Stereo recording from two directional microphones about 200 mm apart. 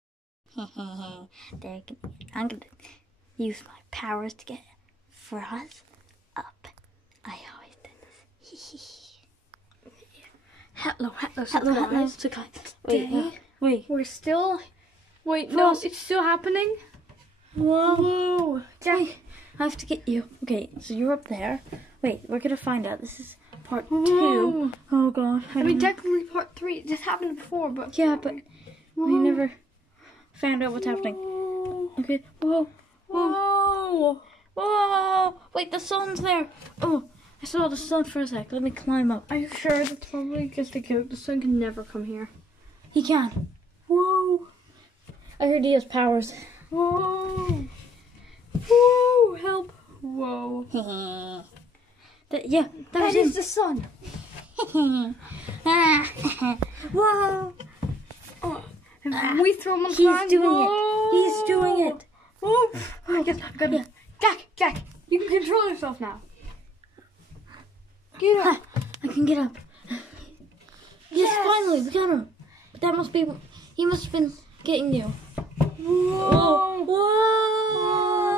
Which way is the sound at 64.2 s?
Centre (ahead or behind).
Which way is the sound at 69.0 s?
5° right (ahead or behind).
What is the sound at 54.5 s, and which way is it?
A child's voice, 10° right (ahead or behind).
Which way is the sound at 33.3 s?
15° left (ahead or behind).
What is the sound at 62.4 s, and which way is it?
Speech, 10° left (ahead or behind).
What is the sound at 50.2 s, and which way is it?
A woman's voice, centre (ahead or behind).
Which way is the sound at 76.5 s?
15° right (ahead or behind).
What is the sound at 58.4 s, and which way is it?
Speech, 5° left (ahead or behind).